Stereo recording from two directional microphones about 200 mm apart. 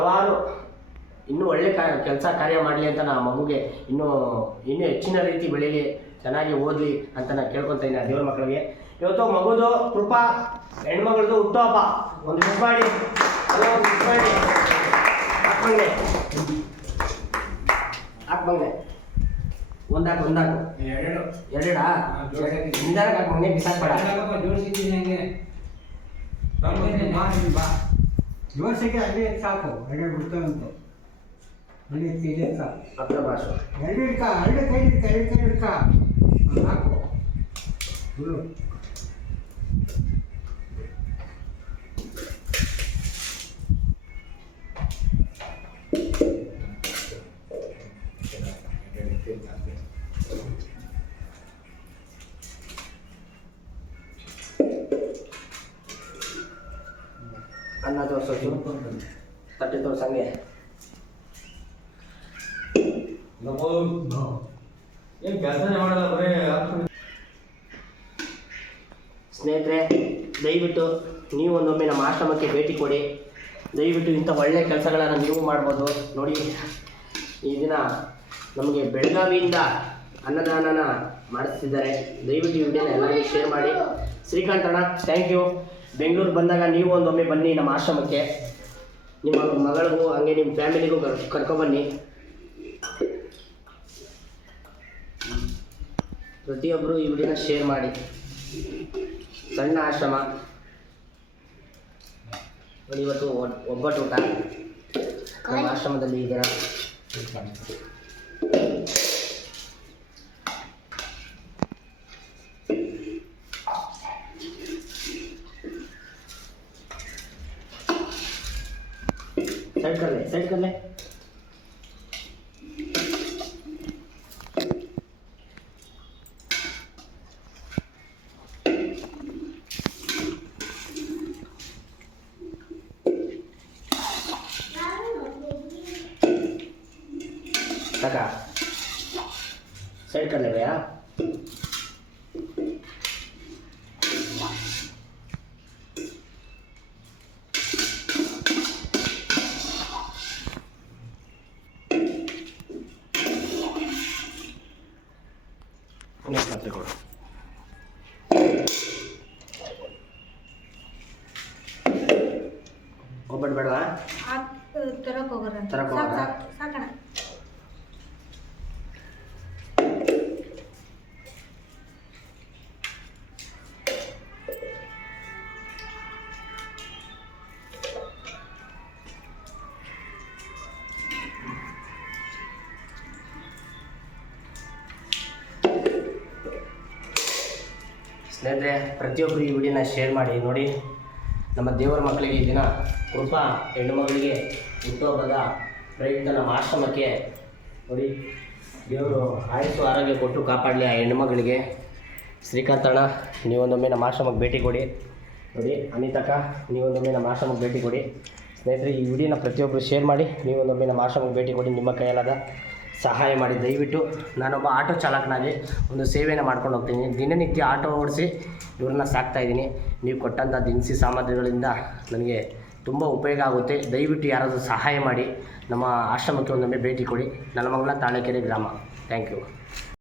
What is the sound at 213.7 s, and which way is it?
A man's voice, 5° left (ahead or behind).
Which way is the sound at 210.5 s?
40° right (ahead or behind).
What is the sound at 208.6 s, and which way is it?
Speech, 15° right (ahead or behind).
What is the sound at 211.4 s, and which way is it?
Speech, 30° right (ahead or behind).